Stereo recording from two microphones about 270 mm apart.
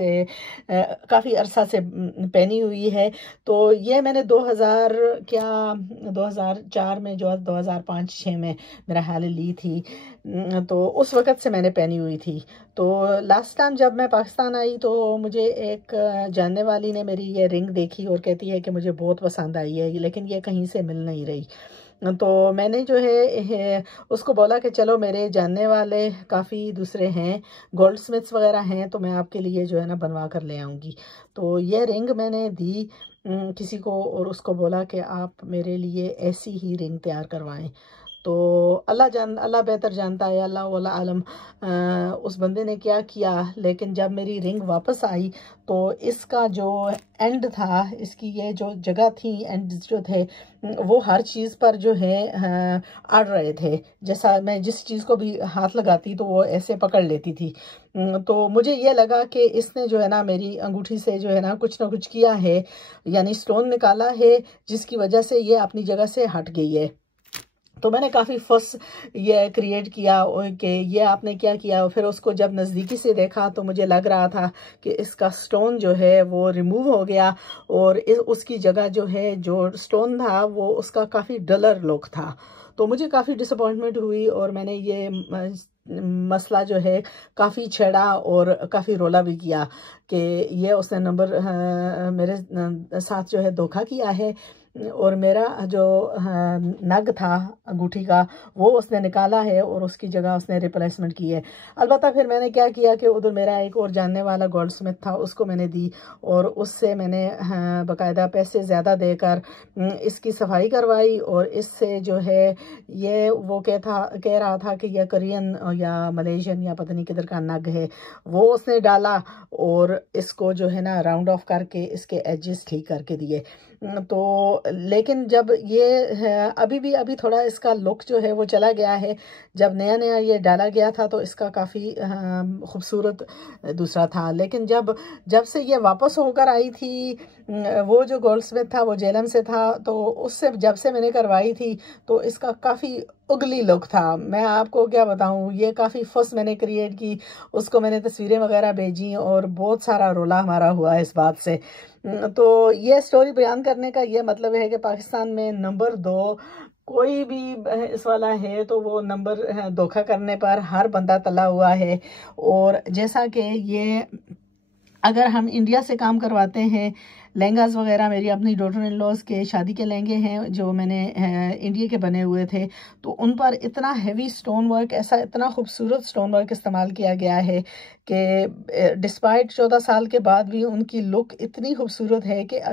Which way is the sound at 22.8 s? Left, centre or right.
Centre.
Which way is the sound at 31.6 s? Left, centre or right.
Centre.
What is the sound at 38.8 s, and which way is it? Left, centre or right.
Speech, centre.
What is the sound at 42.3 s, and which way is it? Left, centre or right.
Speech, centre.